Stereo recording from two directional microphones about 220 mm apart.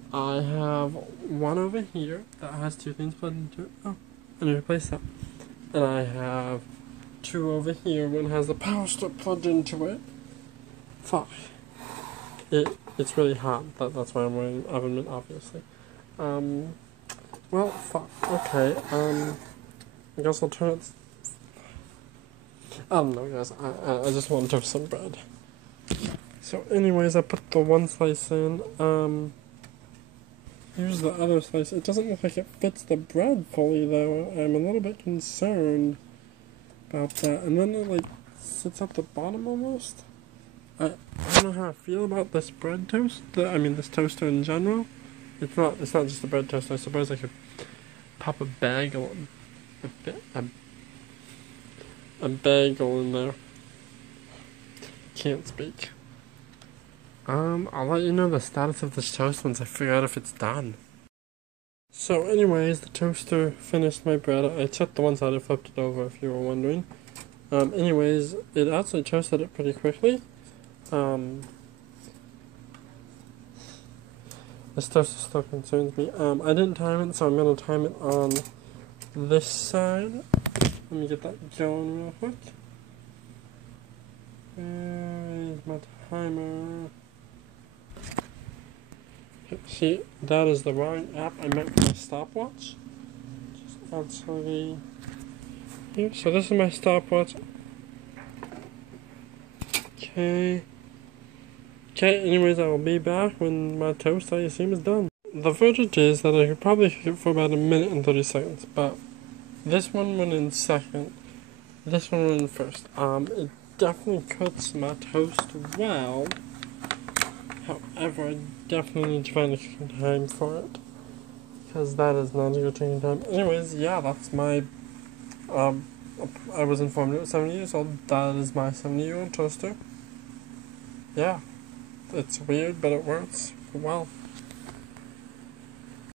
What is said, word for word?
I have one over here that has two things plugged into it. Oh, I need to replace that. And I have two over here. One has the power strip plugged into it. Fuck. It it's really hot. That, that's why I'm wearing an oven mitt, obviously. Um. Well, fuck. Okay. Um. I guess I'll turn it. I don't know, guys. I I just want to toast some bread. So, anyways, I put the one slice in. Um. Here's the other slice. It doesn't look like it fits the bread fully, though. I'm a little bit concerned about that. And then it, like, sits at the bottom almost. I, I don't know how I feel about this bread toast. I mean, this toaster in general. It's not It's not just a bread toaster. I suppose I could pop a bagel, a, a, a bagel in there. Can't speak. Um, I'll let you know the status of this toast once I figure out if it's done. So anyways, the toaster finished my bread. I checked the one side, I flipped it over if you were wondering. Um, anyways, it actually toasted it pretty quickly. Um, this toaster still concerns me. Um, I didn't time it, so I'm going to time it on this side. Let me get that going real quick. Where is my timer? See, that is the wrong app I meant for my stopwatch. Just actually here. So this is my stopwatch. Okay. Okay, anyways, I will be back when my toast, I assume, is done. The verdict is that I could probably cook it for about a minute and thirty seconds, but this one went in second. This one went in first. Um, it definitely cooks my toast well. However, I definitely need to find a cooking time for it, because that is not a good cooking time. Anyways, yeah, that's my, um, I was informed it was seventy years old. That is my seventy year old toaster. Yeah, it's weird, but it works well.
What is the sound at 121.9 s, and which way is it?
Speech, centre (ahead or behind).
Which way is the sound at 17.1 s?
10° left (ahead or behind).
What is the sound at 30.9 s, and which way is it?
Speech, 30° left (ahead or behind).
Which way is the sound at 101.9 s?
10° left (ahead or behind).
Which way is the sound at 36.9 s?
50° left (ahead or behind).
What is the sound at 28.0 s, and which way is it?
Speech, 10° left (ahead or behind).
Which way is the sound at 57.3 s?
10° left (ahead or behind).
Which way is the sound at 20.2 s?
10° left (ahead or behind).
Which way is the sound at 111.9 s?
5° right (ahead or behind).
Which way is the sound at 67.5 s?
5° right (ahead or behind).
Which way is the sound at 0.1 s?
20° right (ahead or behind).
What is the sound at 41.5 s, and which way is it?
Speech, 5° left (ahead or behind).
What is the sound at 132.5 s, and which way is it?
Speech, 5° left (ahead or behind).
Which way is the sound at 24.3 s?
15° right (ahead or behind).